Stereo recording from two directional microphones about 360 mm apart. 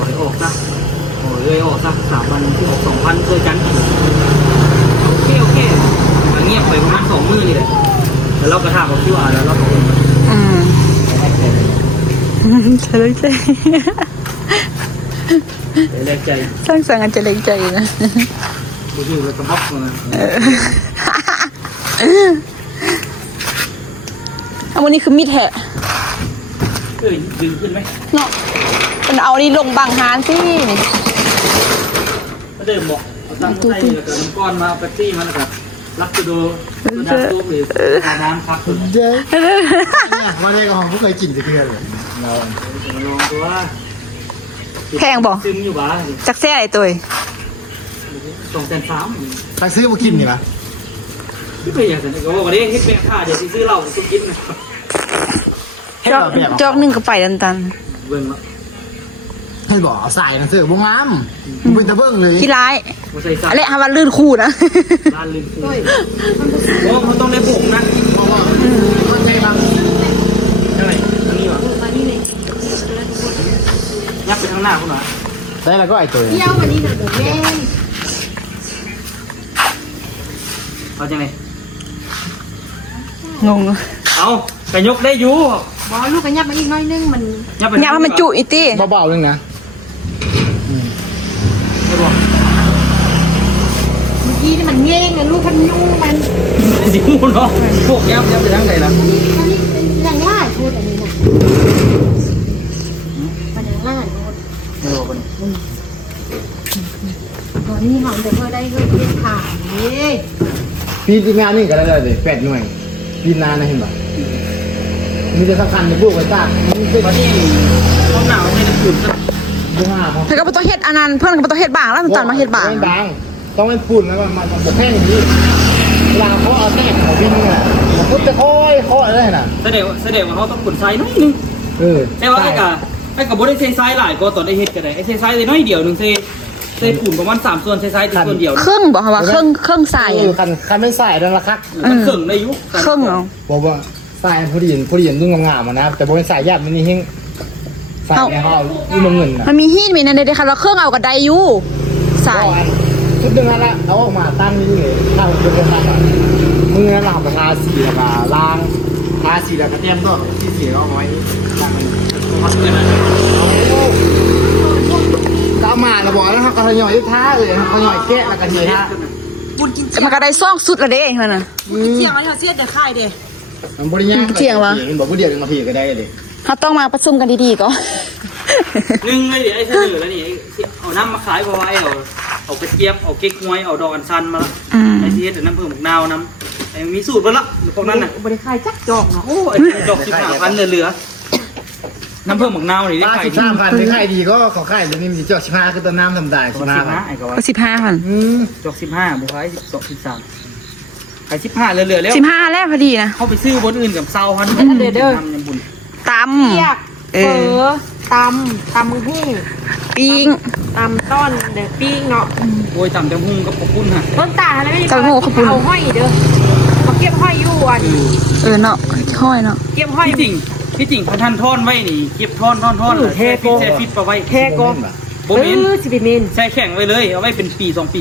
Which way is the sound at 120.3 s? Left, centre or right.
Centre.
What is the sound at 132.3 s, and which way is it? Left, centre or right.
Speech, centre.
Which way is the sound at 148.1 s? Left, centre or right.
Right.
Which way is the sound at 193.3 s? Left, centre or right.
Right.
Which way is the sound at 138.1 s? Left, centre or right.
Right.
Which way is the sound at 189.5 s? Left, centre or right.
Centre.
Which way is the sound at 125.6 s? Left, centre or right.
Right.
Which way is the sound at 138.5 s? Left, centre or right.
Centre.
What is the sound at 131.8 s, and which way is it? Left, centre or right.
Speech, right.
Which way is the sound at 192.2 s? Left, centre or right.
Centre.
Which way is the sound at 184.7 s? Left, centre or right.
Centre.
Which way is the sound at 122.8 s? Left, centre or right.
Right.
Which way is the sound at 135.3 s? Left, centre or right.
Centre.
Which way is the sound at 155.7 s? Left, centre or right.
Right.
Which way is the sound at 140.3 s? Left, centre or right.
Right.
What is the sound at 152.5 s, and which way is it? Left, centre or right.
Speech, right.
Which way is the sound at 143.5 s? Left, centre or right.
Right.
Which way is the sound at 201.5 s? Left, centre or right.
Centre.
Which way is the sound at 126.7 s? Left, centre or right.
Right.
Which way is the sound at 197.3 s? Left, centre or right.
Centre.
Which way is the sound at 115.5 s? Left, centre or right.
Right.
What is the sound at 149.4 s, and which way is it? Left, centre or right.
A woman's voice, centre.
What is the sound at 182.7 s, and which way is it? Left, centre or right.
Speech, centre.